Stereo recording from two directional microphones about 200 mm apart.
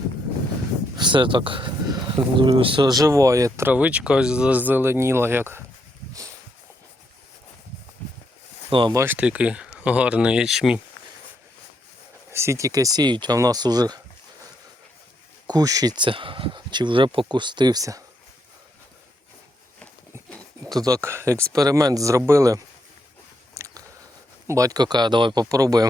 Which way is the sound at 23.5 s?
15° right (ahead or behind).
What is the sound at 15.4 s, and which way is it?
Speech, 20° right (ahead or behind).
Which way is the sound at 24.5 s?
15° right (ahead or behind).